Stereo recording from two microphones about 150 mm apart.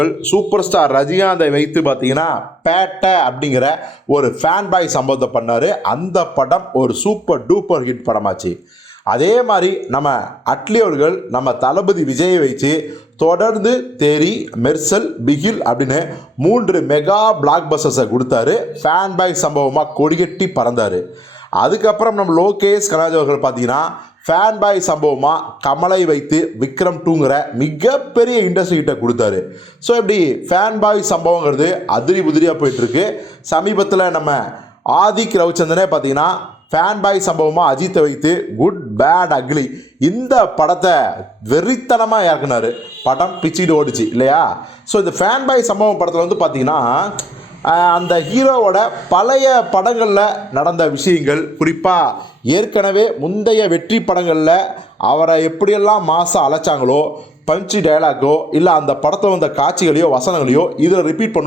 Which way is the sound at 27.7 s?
25° left (ahead or behind).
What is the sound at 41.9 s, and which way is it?
Speech, 45° left (ahead or behind).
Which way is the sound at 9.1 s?
40° left (ahead or behind).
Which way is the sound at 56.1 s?
35° left (ahead or behind).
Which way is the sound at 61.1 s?
50° left (ahead or behind).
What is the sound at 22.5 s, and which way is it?
A man's voice, 40° left (ahead or behind).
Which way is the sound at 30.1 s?
50° left (ahead or behind).